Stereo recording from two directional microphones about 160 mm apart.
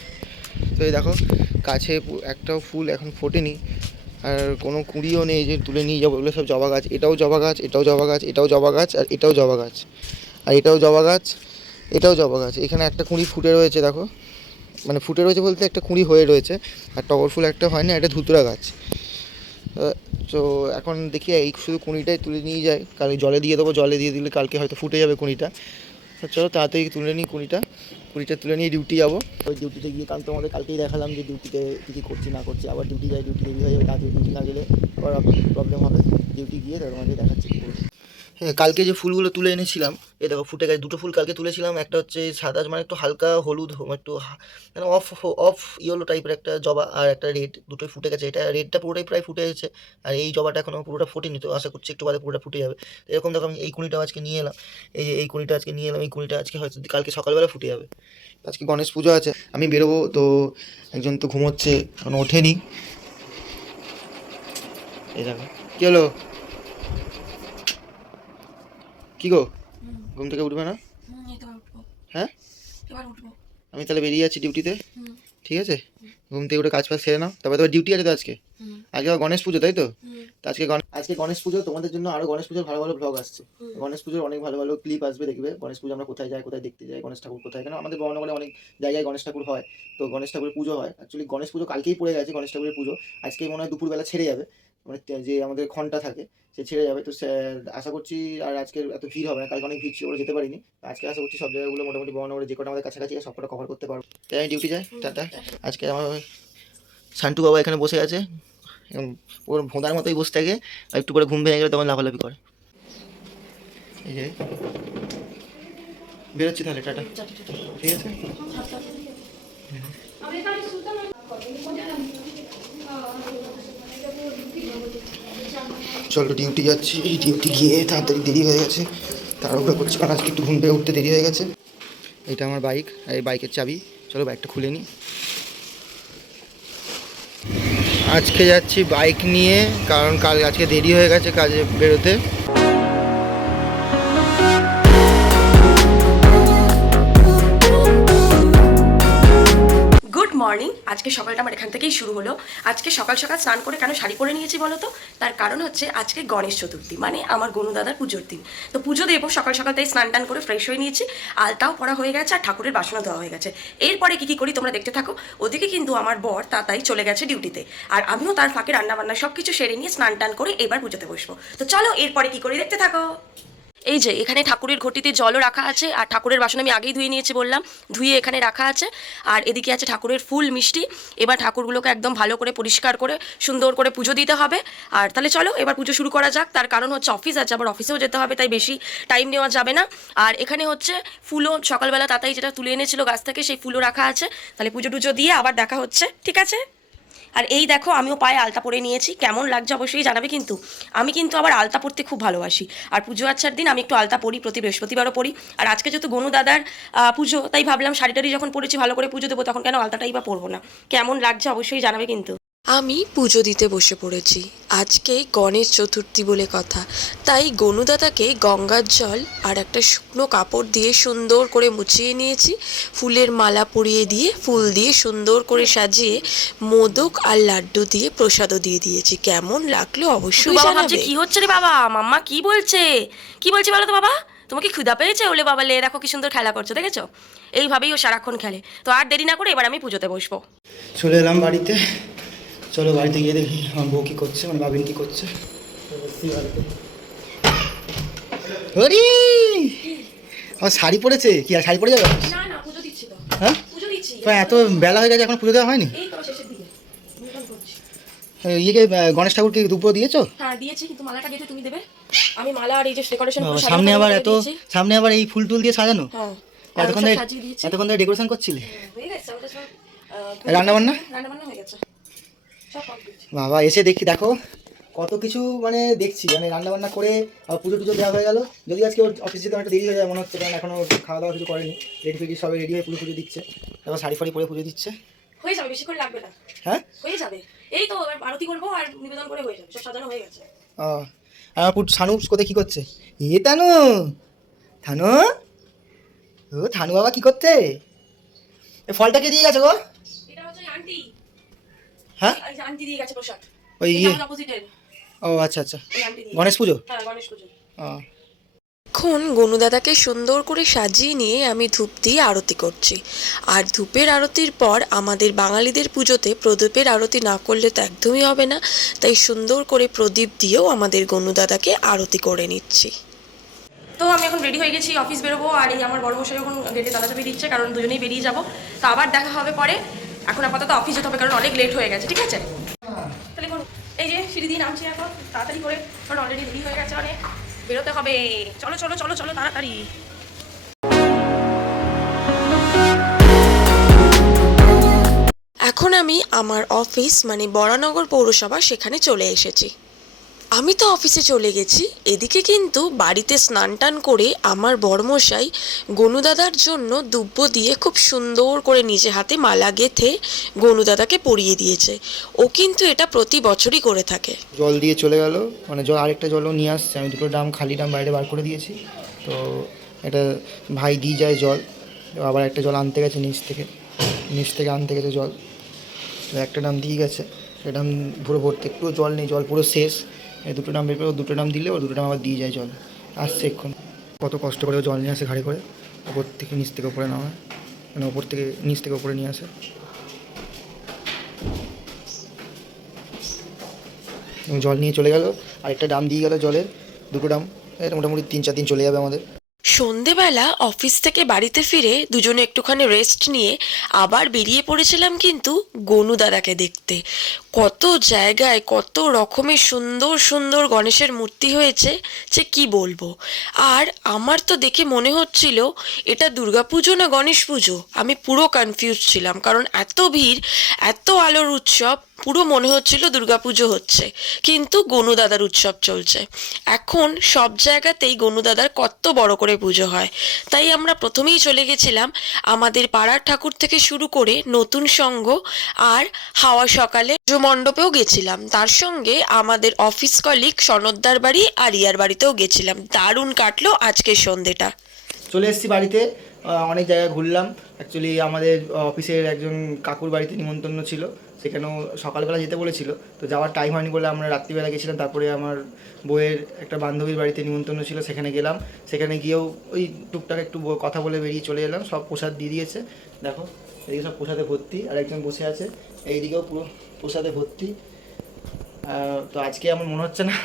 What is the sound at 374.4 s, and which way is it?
Speech, 10° left (ahead or behind).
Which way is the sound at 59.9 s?
25° left (ahead or behind).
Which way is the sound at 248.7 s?
5° left (ahead or behind).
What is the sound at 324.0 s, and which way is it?
A woman's voice, 5° right (ahead or behind).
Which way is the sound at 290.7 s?
10° left (ahead or behind).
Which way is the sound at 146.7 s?
Centre (ahead or behind).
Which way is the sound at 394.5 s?
5° left (ahead or behind).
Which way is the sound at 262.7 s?
40° left (ahead or behind).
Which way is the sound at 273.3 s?
15° left (ahead or behind).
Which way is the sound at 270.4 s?
10° left (ahead or behind).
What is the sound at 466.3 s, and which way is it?
Speech, 35° right (ahead or behind).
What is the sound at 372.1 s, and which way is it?
Speech, 5° right (ahead or behind).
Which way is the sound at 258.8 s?
5° left (ahead or behind).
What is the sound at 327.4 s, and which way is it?
A woman's voice, centre (ahead or behind).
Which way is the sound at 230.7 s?
Centre (ahead or behind).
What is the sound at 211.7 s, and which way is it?
A woman's voice, 5° right (ahead or behind).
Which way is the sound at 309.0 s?
5° left (ahead or behind).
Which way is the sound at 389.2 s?
10° left (ahead or behind).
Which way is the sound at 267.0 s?
10° right (ahead or behind).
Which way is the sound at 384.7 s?
5° left (ahead or behind).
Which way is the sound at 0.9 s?
10° left (ahead or behind).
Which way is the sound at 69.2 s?
10° left (ahead or behind).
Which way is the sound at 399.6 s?
15° left (ahead or behind).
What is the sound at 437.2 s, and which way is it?
A woman's voice, 25° left (ahead or behind).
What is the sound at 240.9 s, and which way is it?
A woman's voice, 10° left (ahead or behind).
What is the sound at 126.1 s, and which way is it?
A man's voice, 5° left (ahead or behind).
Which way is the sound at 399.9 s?
20° left (ahead or behind).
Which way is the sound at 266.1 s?
30° left (ahead or behind).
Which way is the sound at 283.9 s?
5° left (ahead or behind).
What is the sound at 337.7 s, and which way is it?
A woman's voice, 5° left (ahead or behind).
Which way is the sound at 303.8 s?
10° left (ahead or behind).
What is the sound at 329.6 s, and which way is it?
A woman's voice, centre (ahead or behind).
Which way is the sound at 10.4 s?
20° left (ahead or behind).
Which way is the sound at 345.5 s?
25° left (ahead or behind).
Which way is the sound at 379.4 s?
10° left (ahead or behind).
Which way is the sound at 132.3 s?
5° left (ahead or behind).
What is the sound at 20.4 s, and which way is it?
Speech, 10° right (ahead or behind).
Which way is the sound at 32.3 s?
25° left (ahead or behind).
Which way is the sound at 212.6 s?
25° left (ahead or behind).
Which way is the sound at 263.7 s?
10° right (ahead or behind).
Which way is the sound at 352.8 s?
20° left (ahead or behind).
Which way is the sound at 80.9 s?
20° left (ahead or behind).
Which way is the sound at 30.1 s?
20° left (ahead or behind).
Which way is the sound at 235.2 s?
Centre (ahead or behind).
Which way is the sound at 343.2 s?
Centre (ahead or behind).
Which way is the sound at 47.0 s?
5° right (ahead or behind).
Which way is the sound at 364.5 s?
5° left (ahead or behind).